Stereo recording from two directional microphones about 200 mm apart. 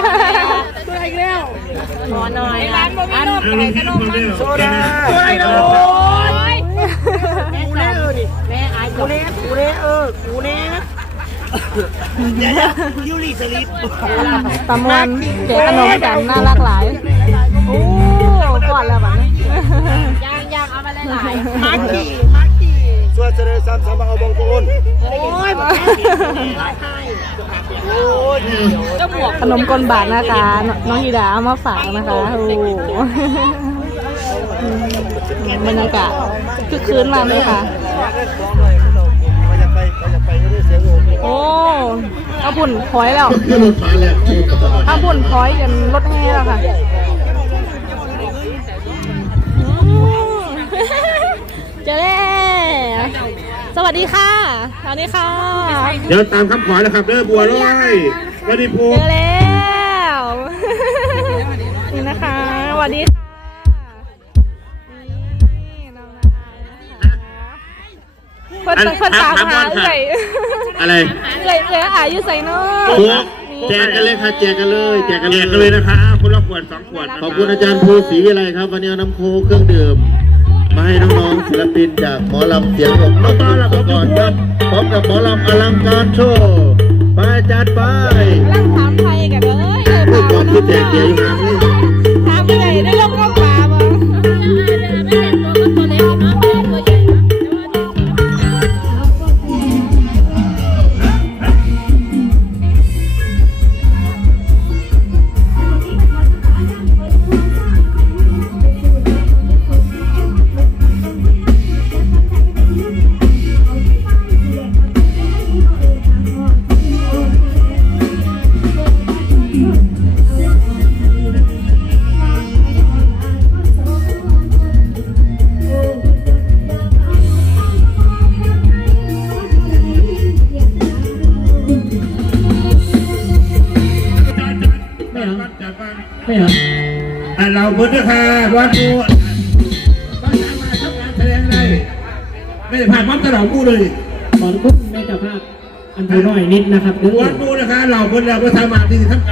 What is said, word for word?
ตัวอีกแล้วขอหน่อยร้านบะหมี่นมไก่ขนมมันโซดาตัวอีกแล้วโอ้ยกูเล่เออดิแม่ไอ้กูเล่กูเล่เออกูเล่ยูริสลิปตะมวนเก๋ขนมกันน่ารักหลายโอ้ก่อนแล้วแบบนี้ย่างย่างเอามาหลายๆมาขี่มาขี่ส่วนเสด็จซ้ำซ้ำเอาบงโอนโอ้ยเจ้าบวกขนมก้นบาทนะคะน้องยีดาเอามาฝากนะคะโอ้บรรยากาศคือคืนมาเลยค่ะโอ้เอาบุญพอยแล้วเอาบุญพอยกันรถแห่แล้วค่ะเจ๊สวัสดีค่ะสวัสดีค่ะเดี๋ยวตามคำขอแล้วครับเด้อบัวลอยสวัสดีภูเจอแล้วนี่นะคะสวัสดีค่ะนี่น้องนายนะคะคนคนตามหาใส่อะไรใส่ใส่อายุใส่เนาะแจกกันเลยค่ะแจกกันเลยแจกกันเลยนะคะคนละขวดสองขวดขอบคุณอาจารย์ภูศรีอะไรครับวันนี้น้ำโค้กเครื่องดื่มมาให้น้องๆศิลปินจากหมอลำเสียงอกนกก่อนครับพร้อมกับหมอลำอลังการโชว์ไปจัดไปร่างถามไทยกันเลยพูดก่อนที่แจกเกียร์อยู่นะนี่ถามยังไงได้ลงกล้องปลาบ้างเราเพื่อนค่ะวัดกูก็สามารถทำงานแสดงได้ไม่ได้ผ่านความตลอดกูเลยขอบคุณแม่เจ้าภาพอันเท่าน้อยนิดนะครับวัดกูนะคะเราเพื่อนเราก็สามารถที่จะทำ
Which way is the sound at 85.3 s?
10° left (ahead or behind).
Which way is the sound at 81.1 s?
10° right (ahead or behind).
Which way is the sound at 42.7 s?
10° right (ahead or behind).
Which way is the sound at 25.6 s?
15° right (ahead or behind).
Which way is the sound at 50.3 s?
25° right (ahead or behind).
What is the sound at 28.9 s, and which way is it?
Speech, 30° right (ahead or behind).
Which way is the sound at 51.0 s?
40° right (ahead or behind).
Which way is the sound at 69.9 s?
15° right (ahead or behind).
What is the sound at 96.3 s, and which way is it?
Music, 5° right (ahead or behind).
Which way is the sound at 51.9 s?
15° right (ahead or behind).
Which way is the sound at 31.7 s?
30° right (ahead or behind).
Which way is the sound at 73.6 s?
10° left (ahead or behind).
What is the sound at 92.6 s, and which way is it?
Music, 35° right (ahead or behind).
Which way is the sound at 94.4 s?
60° left (ahead or behind).